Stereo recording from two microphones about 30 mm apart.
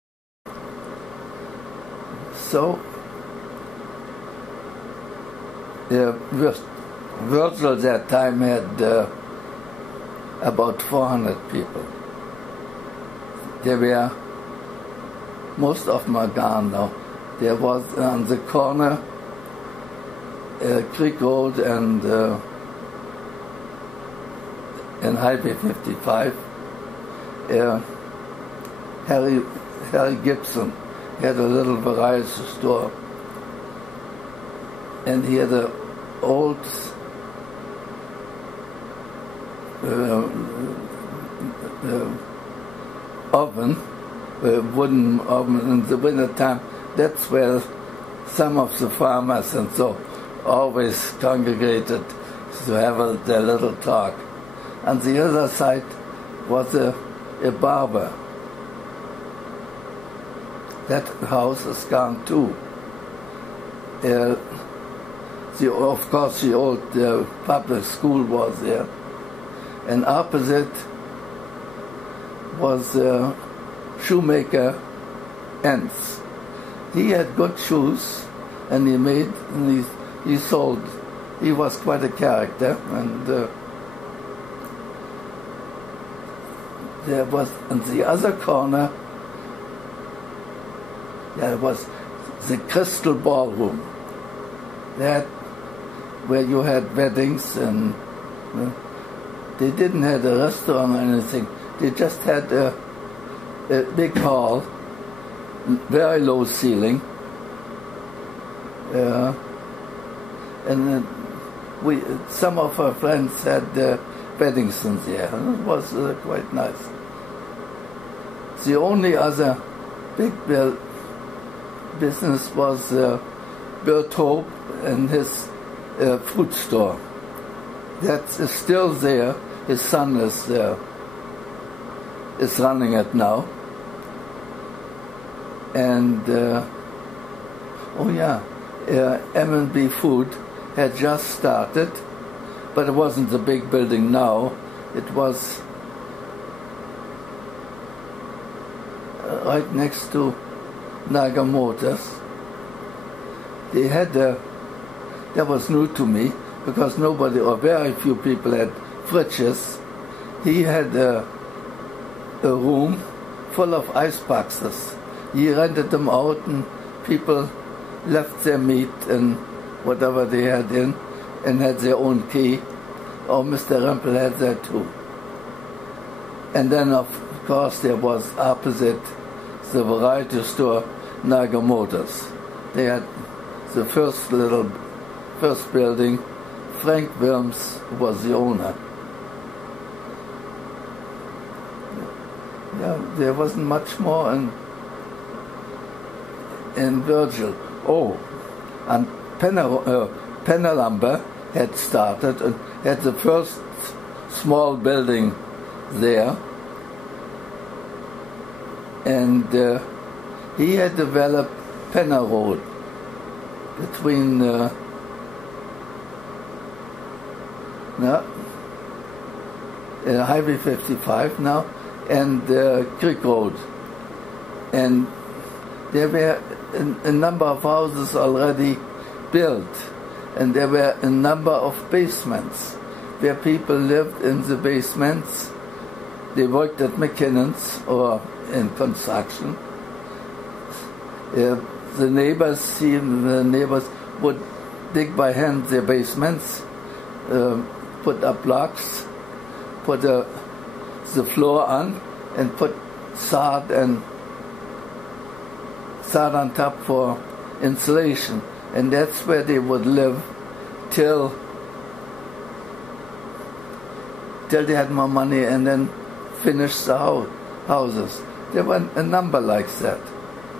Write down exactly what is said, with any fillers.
So, yeah, Wurzel that time had uh, about four hundred people. They were, most of them are gone now. There was on the corner uh, Creek Road and uh, and Highway fifty-five. Uh, Harry Harry Gibson had a little variety store, and he had an old uh, uh, oven, a wooden oven in the wintertime. That's where some of the farmers and so always congregated to have a, their little talk. On the other side was a, a barber. That house is gone too. Uh, the, of course, the old uh, public school was there, and opposite was uh, shoemaker Entz. He had good shoes, and he made and he, he sold. He was quite a character, and uh, there was on the other corner. There was the Crystal Ballroom, that where you had weddings, and uh, they didn't have a restaurant or anything. They just had a, a big hall, very low ceiling, uh, and uh, we some of our friends had uh, weddings in there, and it was uh, quite nice. The only other big build business was uh, Bert Hope and his uh, food store. That is still there. His son is uh, is running it now. And uh, oh yeah, uh, M and B Food had just started, but it wasn't the big building now. It was uh, right next to Naga Motors. They had a, that was new to me, because nobody or very few people had fridges. He had a, a room full of ice boxes. He rented them out, and people left their meat and whatever they had in and had their own key. Oh, Mister Rempel had that too. And then of course there was opposite the variety store, Naga Motors. They had the first little, first building. Frank Wilms was the owner. Yeah, there wasn't much more in, in Virgil. Oh, and Penna, uh, Penelope had started and had the first small building there. And uh, he had developed Penna Road between uh, no, uh, Highway fifty-five now and uh, Creek Road. And there were a, a number of houses already built, and there were a number of basements where people lived in the basements. They worked at McKinnon's or in construction. Uh, the neighbors, the neighbors would dig by hand their basements, uh, put up blocks, put a, the floor on, and put sod and sod on top for insulation, and that's where they would live till till they had more money, and then finish the house, houses. There were a number like that.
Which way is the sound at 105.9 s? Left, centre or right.
Left.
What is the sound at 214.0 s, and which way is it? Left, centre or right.
A man's voice, left.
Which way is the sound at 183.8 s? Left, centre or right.
Left.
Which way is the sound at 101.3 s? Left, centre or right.
Left.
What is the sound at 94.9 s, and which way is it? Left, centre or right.
Speech, left.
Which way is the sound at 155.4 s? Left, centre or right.
Left.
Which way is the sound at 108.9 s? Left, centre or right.
Left.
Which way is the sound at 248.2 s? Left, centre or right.
Left.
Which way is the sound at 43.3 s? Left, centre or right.
Left.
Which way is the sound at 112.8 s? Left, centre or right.
Left.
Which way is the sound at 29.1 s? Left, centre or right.
Left.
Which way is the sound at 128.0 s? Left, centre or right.
Left.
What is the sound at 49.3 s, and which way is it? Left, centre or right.
Speech, left.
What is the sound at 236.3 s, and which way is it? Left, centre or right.
Speech, left.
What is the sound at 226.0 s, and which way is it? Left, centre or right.
Speech, left.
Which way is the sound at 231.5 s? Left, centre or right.
Left.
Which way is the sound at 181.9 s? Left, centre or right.
Left.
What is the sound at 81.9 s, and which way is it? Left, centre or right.
Speech, left.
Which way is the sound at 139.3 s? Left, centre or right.
Left.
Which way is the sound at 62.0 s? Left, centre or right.
Left.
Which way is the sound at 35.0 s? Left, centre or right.
Left.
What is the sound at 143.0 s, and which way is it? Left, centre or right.
Speech, left.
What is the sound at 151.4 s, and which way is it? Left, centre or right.
Speech, left.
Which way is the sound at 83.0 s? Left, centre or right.
Left.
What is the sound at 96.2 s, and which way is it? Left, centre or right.
Speech, left.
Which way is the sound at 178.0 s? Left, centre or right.
Left.